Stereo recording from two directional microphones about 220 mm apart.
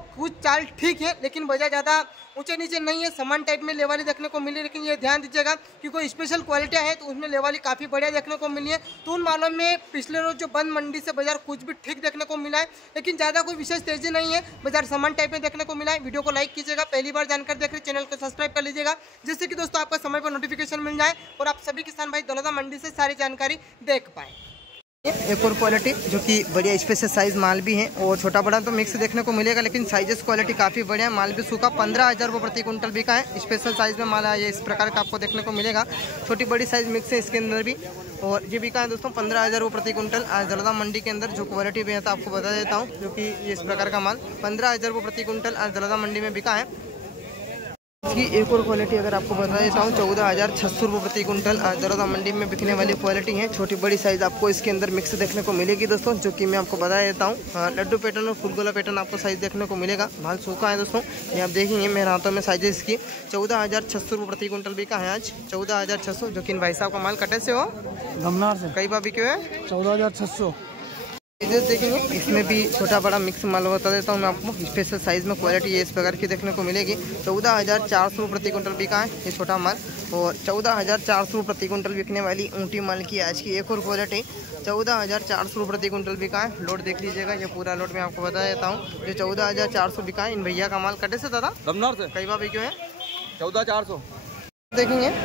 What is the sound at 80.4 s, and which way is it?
Speech, 5° right (ahead or behind).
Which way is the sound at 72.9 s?
5° right (ahead or behind).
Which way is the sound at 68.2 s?
15° right (ahead or behind).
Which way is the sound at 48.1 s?
5° right (ahead or behind).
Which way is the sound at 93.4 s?
20° right (ahead or behind).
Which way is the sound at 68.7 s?
5° right (ahead or behind).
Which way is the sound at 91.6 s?
25° right (ahead or behind).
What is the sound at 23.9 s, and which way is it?
Speech, centre (ahead or behind).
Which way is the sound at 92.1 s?
5° right (ahead or behind).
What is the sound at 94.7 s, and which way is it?
Speech, centre (ahead or behind).